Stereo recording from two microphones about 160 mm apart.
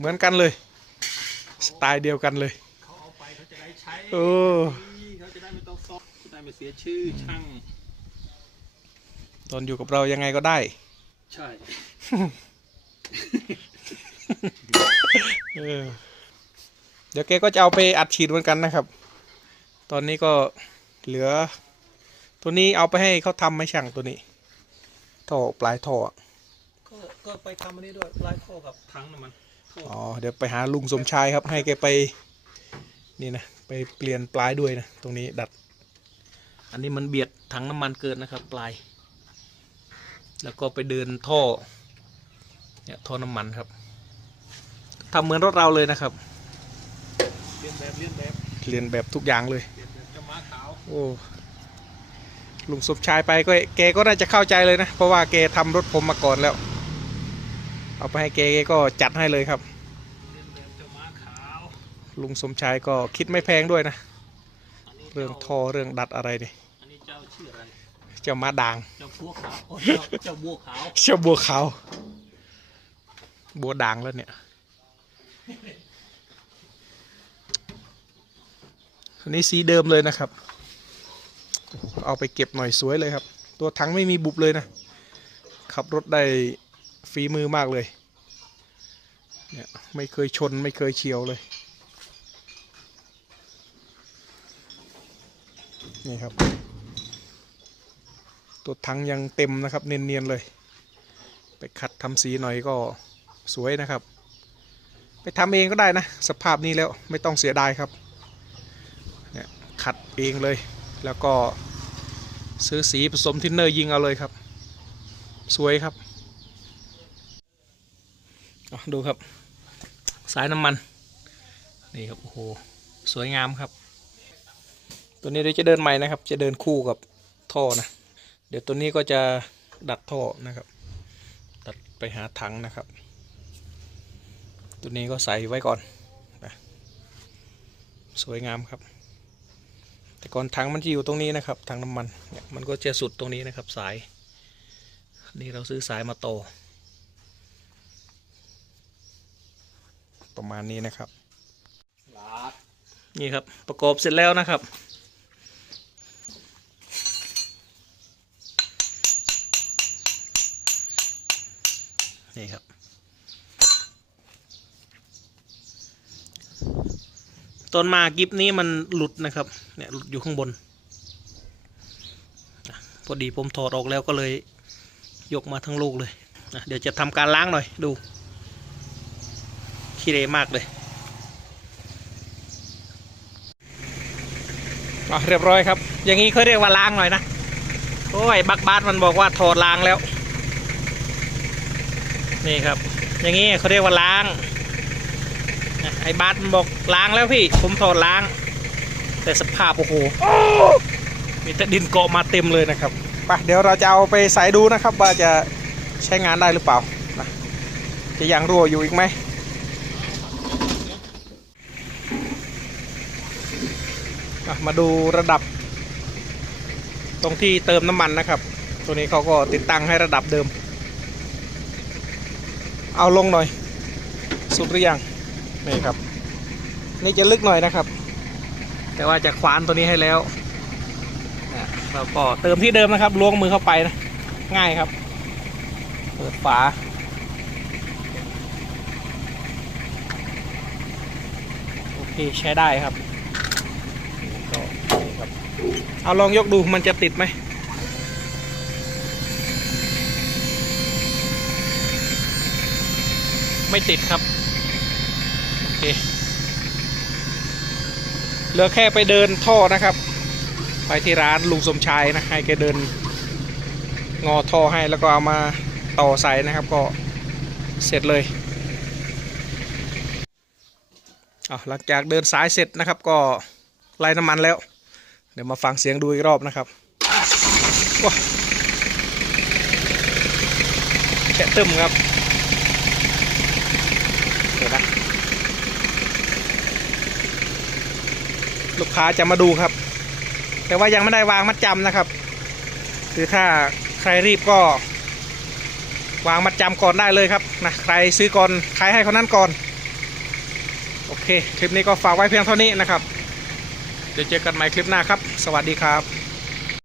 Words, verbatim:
เหมือนกันเลยสไตล์เดียวกันเลยเขาเอาไปเขาจะได้ใช้โอ้เขาจะได้ไม่ต้องซ่อมจะได้ไม่เสียชื่อช่างตอนอยู่กับเรายังไงก็ได้ใช่เออเดี๋ยวแกก็จะเอาไปอัดฉีดเหมือนกันนะครับตอนนี้ก็เหลือตัวนี้เอาไปให้เขาทำไม่ช่างตัวนี้ท่อปลายท่อก็ก็ไปทำอันนี้ด้วยปลายท่อกับถังน้ำมันอ๋อเดี๋ยวไปหาลุงสมชายครับให้แกไปนี่นะไปเปลี่ยนปลายด้วยนะตรงนี้ดัดอันนี้มันเบียดถังน้ำมันเกินนะครับปลายแล้วก็ไปเดินท่อเนี่ยท่อน้ำมันครับทำเหมือนรถเราเลยนะครับเรียนแบบเรียนแบบเรียนแบบทุกอย่างเลยโอ้ลุงสมชายไปก็แกก็น่าจะเข้าใจเลยนะเพราะว่าแกทำรถผมมาก่อนแล้วเอาไปให้แกก็จัดให้เลยครับลุงสมชายก็คิดไม่แพงด้วยนะเรื่องท่อเรื่องดัดอะไรนี่เจ้าชื่ออะไรเจ้ามาด่างเจ้าบัวขาวเจ้าบัวขาวเจ้าบัวขาวบัวด่างแล้วเนี่ยอันนี้สีเดิมเลยนะครับเอาไปเก็บหน่อยสวยเลยครับตัวถังไม่มีบุบเลยนะขับรถได้ฝีมือมากเลยเนี่ยไม่เคยชนไม่เคยเฉียวเลยนี่ครับตัวถังยังเต็มนะครับเนียนๆเลยไปขัดทำสีหน่อยก็สวยนะครับไปทำเองก็ได้นะสภาพนี้แล้วไม่ต้องเสียดายครับเนี่ยขัดเองเลยแล้วก็ซื้อสีผสมทินเนอร์ยิงเอาเลยครับสวยครับดูครับสายน้ำมันนี่ครับโอ้โหสวยงามครับตัวนี้เดี๋ยวจะเดินใหม่นะครับจะเดินคู่กับท่อนะเดี๋ยวตัวนี้ก็จะดัดท่อนะครับดัดไปหาถังนะครับตัวนี้ก็ใส่ไว้ก่อนนะสวยงามครับแต่ก่อนถังมันจะอยู่ตรงนี้นะครับถังน้ำมันเนี่ยมันก็จะสุดตรงนี้นะครับสายนี่เราซื้อสายมาต่อประมาณนี้นะครับนี่ครับประกอบเสร็จแล้วนะครับนี่ครับ ตอนมากิฟนี้มันหลุดนะครับเนี่ยหลุดอยู่ข้างบนพอดีผมถอดออกแล้วก็เลยยกมาทั้งลูกเลยนะเดี๋ยวจะทำการล้างหน่อยดูขี้เหร่มากเลยเรียบร้อยครับอย่างนี้เขาเรียกว่าล้างหน่อยนะโอ้ยบักบาสมันบอกว่าถอดล้างแล้วนี่ครับอย่างนี้เขาเรียกว่าล้างไอ้บาสมันบอกล้างแล้วพี่ผมถอดล้างแต่สภาพโอ้โหมีแต่ดินเกาะมาเต็มเลยนะครับไปเดี๋ยวเราจะเอาไปใส่ดูนะครับว่าจะใช้งานได้หรือเปล่านะจะยังรั่วอยู่อีกไหมมาดูระดับตรงที่เติมน้ำมันนะครับตัวนี้เขาก็ติดตั้งให้ระดับเดิมเอาลงหน่อยสุดหรือยังนี่ครับนี่จะลึกหน่อยนะครับแต่ว่าจะคว้านตัวนี้ให้แล้วเราก็เติมที่เดิมนะครับล้วงมือเข้าไปนะง่ายครับเปิดฝาโอเคใช้ได้ครับเอาลองยกดูมันจะติดไหมไม่ติดครับโอเคเหลือแค่ไปเดินท่อนะครับไปที่ร้านลุงสมชายนะให้แกเดินงอท่อให้แล้วก็เอามาต่อใส่นะครับก็เสร็จเลยอ๋อหลังจากเดินสายเสร็จนะครับก็ไล่น้ำมันแล้วเดี๋ยวมาฟังเสียงดูอีกรอบนะครับว้าแฉะตึมครับเดี๋ยวนะลูกค้าจะมาดูครับแต่ว่ายังไม่ได้วางมัดจำนะครับคือถ้าใครรีบก็วางมัดจำก่อนได้เลยครับนะใครซื้อก่อนใครให้คนนั้นก่อนโอเคคลิปนี้ก็ฝากไว้เพียงเท่านี้นะครับเดี๋ยวเจอกันใหม่คลิปหน้าครับสวัสดีครับ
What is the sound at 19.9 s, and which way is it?
Speech, 10° left (ahead or behind).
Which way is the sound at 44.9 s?
15° left (ahead or behind).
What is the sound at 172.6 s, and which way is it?
A man's voice, centre (ahead or behind).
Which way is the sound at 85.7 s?
15° left (ahead or behind).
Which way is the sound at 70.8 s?
15° left (ahead or behind).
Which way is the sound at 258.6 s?
5° left (ahead or behind).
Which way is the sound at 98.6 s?
20° left (ahead or behind).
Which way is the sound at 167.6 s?
10° left (ahead or behind).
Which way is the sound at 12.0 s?
5° left (ahead or behind).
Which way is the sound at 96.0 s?
25° left (ahead or behind).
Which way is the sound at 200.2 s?
Centre (ahead or behind).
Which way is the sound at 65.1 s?
10° left (ahead or behind).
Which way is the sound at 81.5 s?
30° left (ahead or behind).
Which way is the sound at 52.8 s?
15° left (ahead or behind).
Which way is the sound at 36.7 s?
15° left (ahead or behind).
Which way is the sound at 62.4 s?
15° left (ahead or behind).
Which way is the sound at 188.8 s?
Centre (ahead or behind).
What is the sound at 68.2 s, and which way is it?
Speech, 15° left (ahead or behind).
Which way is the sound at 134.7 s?
10° left (ahead or behind).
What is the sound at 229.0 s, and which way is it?
Speech, 15° left (ahead or behind).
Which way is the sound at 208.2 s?
10° left (ahead or behind).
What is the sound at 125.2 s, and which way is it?
Speech, 5° left (ahead or behind).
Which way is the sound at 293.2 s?
10° left (ahead or behind).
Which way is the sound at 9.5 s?
5° left (ahead or behind).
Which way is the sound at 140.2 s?
5° left (ahead or behind).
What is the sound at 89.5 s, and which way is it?
Speech, 10° left (ahead or behind).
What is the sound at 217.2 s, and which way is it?
Speech, 5° left (ahead or behind).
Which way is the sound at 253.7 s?
5° right (ahead or behind).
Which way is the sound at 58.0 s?
5° left (ahead or behind).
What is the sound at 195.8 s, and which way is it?
Speech, 5° right (ahead or behind).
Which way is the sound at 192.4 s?
Centre (ahead or behind).